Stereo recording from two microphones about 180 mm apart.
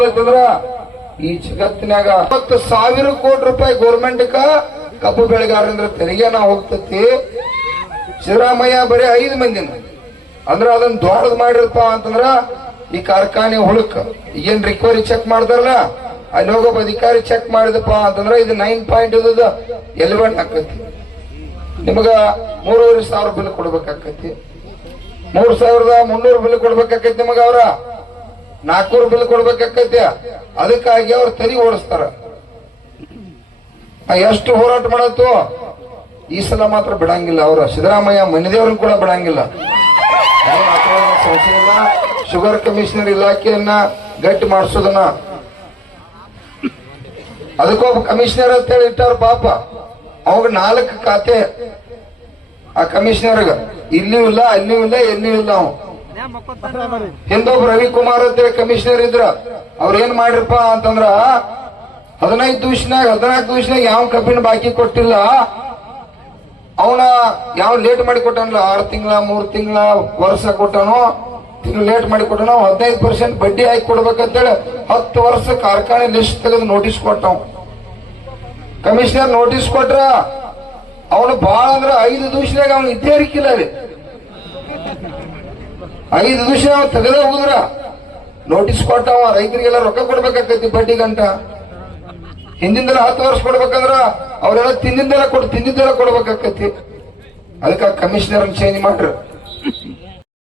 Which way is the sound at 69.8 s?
Centre (ahead or behind).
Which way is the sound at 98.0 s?
5° left (ahead or behind).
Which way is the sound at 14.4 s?
Centre (ahead or behind).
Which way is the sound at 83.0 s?
Centre (ahead or behind).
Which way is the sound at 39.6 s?
30° right (ahead or behind).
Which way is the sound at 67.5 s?
Centre (ahead or behind).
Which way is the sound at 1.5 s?
10° right (ahead or behind).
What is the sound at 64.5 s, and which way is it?
A man's voice, centre (ahead or behind).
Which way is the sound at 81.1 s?
Centre (ahead or behind).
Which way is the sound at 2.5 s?
5° left (ahead or behind).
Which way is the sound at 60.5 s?
Centre (ahead or behind).